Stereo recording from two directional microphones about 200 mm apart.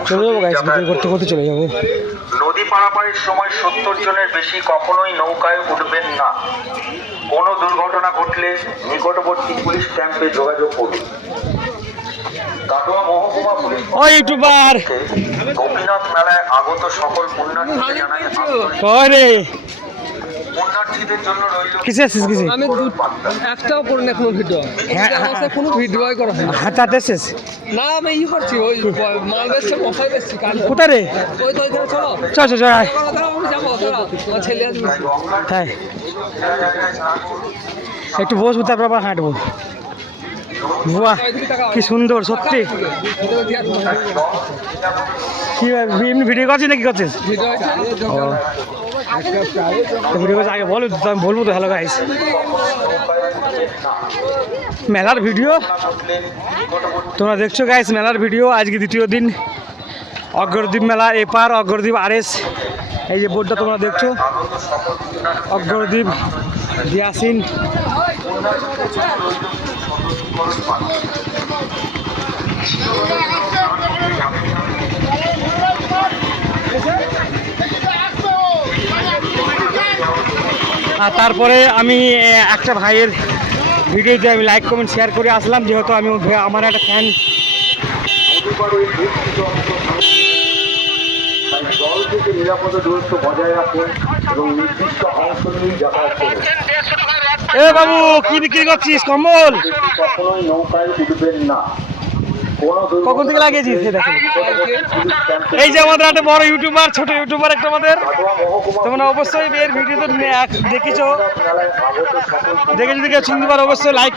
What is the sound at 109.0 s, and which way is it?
A man's voice, centre (ahead or behind).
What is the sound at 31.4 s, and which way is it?
A man's voice, 40° left (ahead or behind).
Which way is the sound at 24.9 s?
15° left (ahead or behind).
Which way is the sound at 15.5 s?
10° left (ahead or behind).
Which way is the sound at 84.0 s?
35° right (ahead or behind).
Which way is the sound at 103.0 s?
20° right (ahead or behind).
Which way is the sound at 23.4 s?
60° left (ahead or behind).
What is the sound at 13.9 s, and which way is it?
A man's voice, 20° right (ahead or behind).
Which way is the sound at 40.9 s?
20° left (ahead or behind).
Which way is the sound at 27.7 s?
40° left (ahead or behind).